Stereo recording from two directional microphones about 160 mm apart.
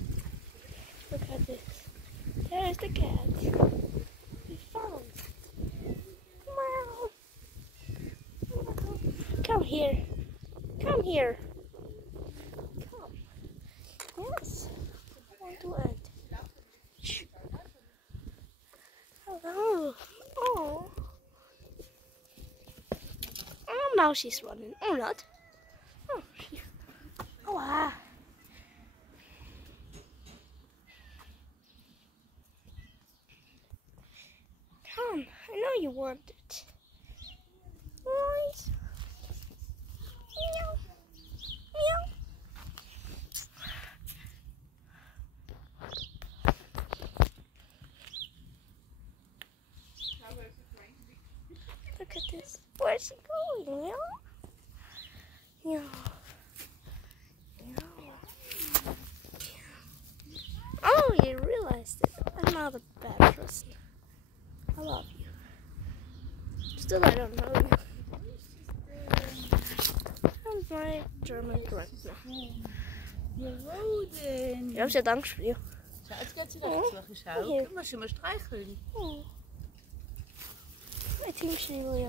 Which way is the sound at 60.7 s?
Centre (ahead or behind).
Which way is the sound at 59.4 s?
Centre (ahead or behind).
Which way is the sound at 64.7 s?
35° right (ahead or behind).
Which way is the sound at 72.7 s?
15° right (ahead or behind).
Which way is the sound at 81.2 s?
40° right (ahead or behind).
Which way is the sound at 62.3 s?
5° right (ahead or behind).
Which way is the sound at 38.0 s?
20° right (ahead or behind).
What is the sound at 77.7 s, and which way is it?
Speech, 10° right (ahead or behind).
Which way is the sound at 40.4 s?
25° right (ahead or behind).